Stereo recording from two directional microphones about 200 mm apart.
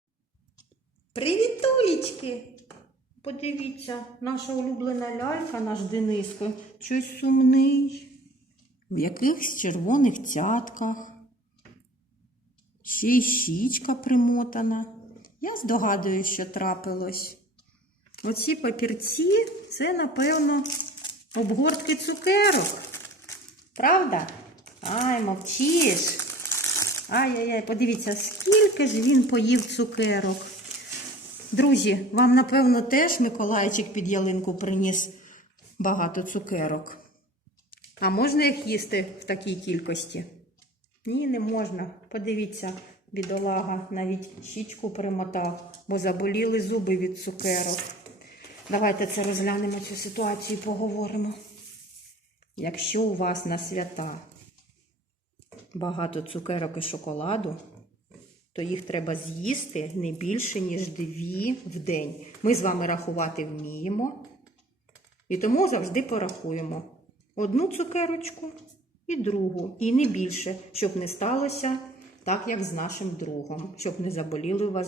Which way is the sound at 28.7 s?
65° left (ahead or behind).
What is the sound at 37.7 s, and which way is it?
Speech, 50° left (ahead or behind).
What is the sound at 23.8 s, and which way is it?
Speech, 45° left (ahead or behind).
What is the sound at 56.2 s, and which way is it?
Speech, 30° left (ahead or behind).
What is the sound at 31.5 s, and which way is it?
Speech, 60° left (ahead or behind).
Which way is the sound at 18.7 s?
50° left (ahead or behind).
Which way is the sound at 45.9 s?
50° left (ahead or behind).